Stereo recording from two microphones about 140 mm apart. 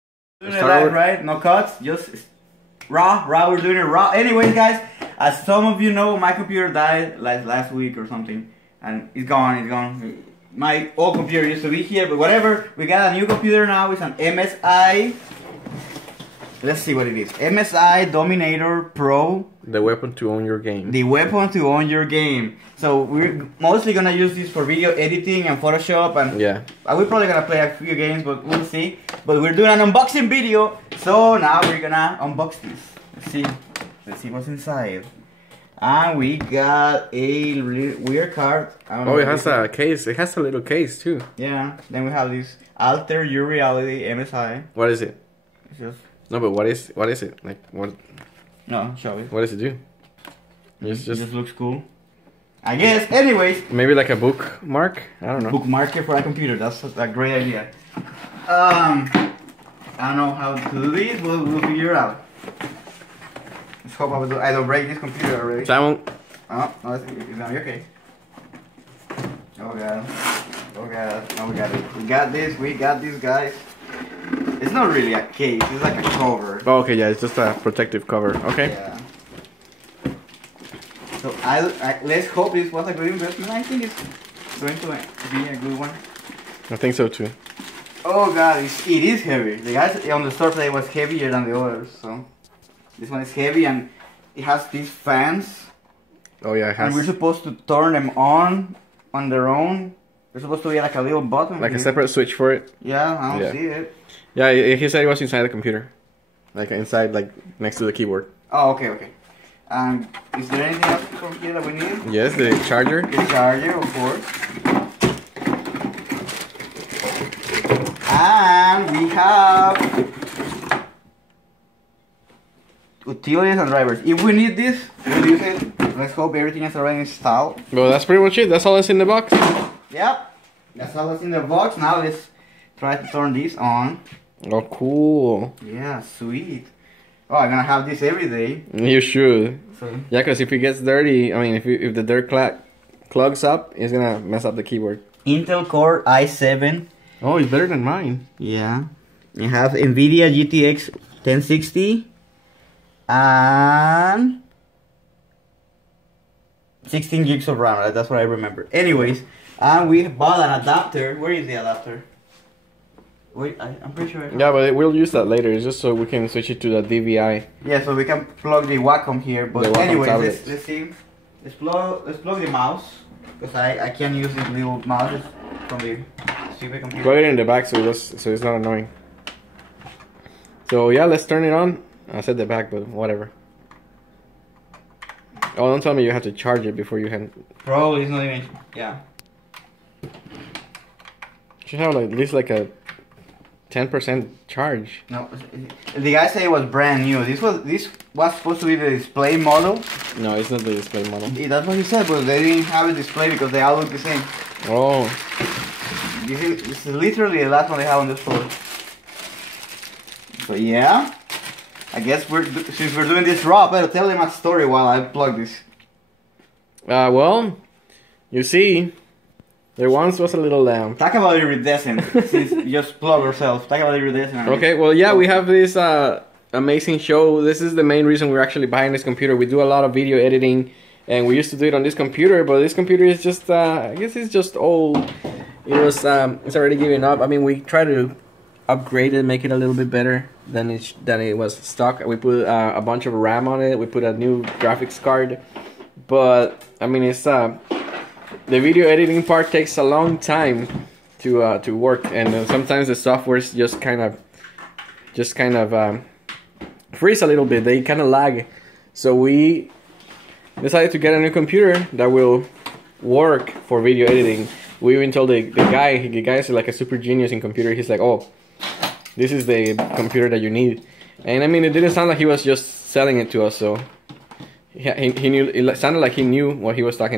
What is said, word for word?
Doing it live, right? No cuts, just raw, raw. We're doing it raw. Anyways, guys, as some of you know, my computer died last last week or something, and it's gone. It's gone. My old computer used to be here, but whatever. We got a new computer now. It's an M S I. Let's see what it is. M S I Dominator Pro. The weapon to own your game. The weapon to own your game. So we're mostly gonna use this for video editing and Photoshop, and yeah, we're probably gonna play a few games, but we'll see. But we're doing an unboxing video, so now we're gonna unbox this. Let's see. Let's see what's inside. And we got a weird card. I don't oh, know it has a case. It has a little case too. Yeah. Then we have this Alter Your Reality M S I. What is it? It's just no, but what is what is it? Like what? No, show it. What does it do? It's just it just looks cool, I guess. Anyways, maybe like a bookmark. I don't know. Bookmarker for a computer. That's a great idea. Um, I don't know how to do this. We'll we'll figure it out. Let's hope I, do, I don't break this computer already. Simon. Oh, no, it's, it's gonna be okay. Oh god. Oh god. Oh, we got it. We got this. We got this, guys. It's not really a case, it's like a cover. Oh, okay, yeah, it's just a protective cover. Okay. Yeah. So I, I let's hope this was a good investment. I think it's going to be a good one. I think so too. Oh god, it's, it is heavy. The guys on the store said it was heavier than the others. So this one is heavy and it has these fans. Oh yeah, it has. And we're supposed to turn them on on their own. There's supposed to be like a little button. Like here. A separate switch for it. Yeah, I don't yeah. see it. Yeah, he said it was inside the computer. Like inside, like next to the keyboard. Oh, okay, okay. Um, is there anything else from here that we need? Yes, the charger. The charger, of course. And we have utilities and drivers. If we need this, we'll use it. Let's hope everything is already installed. Well, that's pretty much it. That's all that's in the box. Yeah, that's all that's in the box. Now let's try to turn this on. Oh, cool. Yeah, sweet. Oh, I'm gonna have this every day. You should. So, yeah, because if it gets dirty, I mean, if, you, if the dirt cl clogs up, it's gonna mess up the keyboard. Intel Core i seven. Oh, it's better than mine. Yeah. You have NVIDIA G T X ten sixty. And sixteen gigs of RAM. That's what I remember. Anyways, and we bought an adapter. Where is the adapter? Wait, I, I'm pretty sure. Yeah, but we'll use that later. It's just so we can switch it to the D V I. Yeah, so we can plug the Wacom here. But anyways, let's, let's see. Let's plug. Let's plug the mouse because I I can't use these little mouses from the stupid computer. Plug it in the back so it's so it's not annoying. So yeah, let's turn it on. I said the back, but whatever. Oh, don't tell me you have to charge it before you hand. Probably it's not even. Yeah. Should have like, at least like a ten percent charge. No, the guy said it was brand new. This was this was supposed to be the display model. No, it's not the display model. That's what he said, but they didn't have a display because they all look the same. Oh. This is, this is literally the last one they have on the store. So yeah, I guess we're since we're doing this raw, I better tell them a story while I plug this. Uh, well, you see. There once was a little lamp. Talk about iridescent, since you just plug yourself. Talk about iridescent. Okay, well, yeah, we have this uh, amazing show. This is the main reason we're actually buying this computer. We do a lot of video editing, and we used to do it on this computer, but this computer is just, uh, I guess it's just old. It was, um, it's already giving up. I mean, we try to upgrade it, make it a little bit better than it, than it was stock. We put uh, a bunch of RAM on it. We put a new graphics card, but, I mean, it's... Uh, the video editing part takes a long time to uh, to work, and uh, sometimes the software's just kind of just kind of um, freeze a little bit. They kind of lag, so we decided to get a new computer that will work for video editing. We even told the, the guy, the guy is like a super genius in computer. He's like, oh, this is the computer that you need. And I mean, it didn't sound like he was just selling it to us, so he, he, he knew. It sounded like he knew what he was talking about.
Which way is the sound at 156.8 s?
45° right (ahead or behind).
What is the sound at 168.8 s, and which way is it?
Speech, 30° right (ahead or behind).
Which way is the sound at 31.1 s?
Centre (ahead or behind).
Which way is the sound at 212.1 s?
10° right (ahead or behind).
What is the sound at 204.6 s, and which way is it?
Speech, centre (ahead or behind).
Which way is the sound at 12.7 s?
15° right (ahead or behind).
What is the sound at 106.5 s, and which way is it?
Speech, 30° right (ahead or behind).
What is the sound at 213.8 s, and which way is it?
Speech, 45° right (ahead or behind).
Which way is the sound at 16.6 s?
35° right (ahead or behind).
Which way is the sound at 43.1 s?
50° right (ahead or behind).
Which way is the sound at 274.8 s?
10° right (ahead or behind).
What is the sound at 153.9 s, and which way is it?
Speech, 40° right (ahead or behind).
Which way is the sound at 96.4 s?
20° right (ahead or behind).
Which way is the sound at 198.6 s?
10° right (ahead or behind).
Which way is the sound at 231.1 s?
Centre (ahead or behind).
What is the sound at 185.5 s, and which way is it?
Speech, 10° right (ahead or behind).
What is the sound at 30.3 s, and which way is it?
Speech, 10° right (ahead or behind).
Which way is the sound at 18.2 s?
25° right (ahead or behind).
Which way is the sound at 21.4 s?
25° right (ahead or behind).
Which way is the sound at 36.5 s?
40° right (ahead or behind).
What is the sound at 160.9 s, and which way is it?
Speech, 90° right.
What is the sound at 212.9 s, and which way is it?
Speech, 20° right (ahead or behind).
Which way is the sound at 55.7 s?
40° right (ahead or behind).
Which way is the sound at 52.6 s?
40° right (ahead or behind).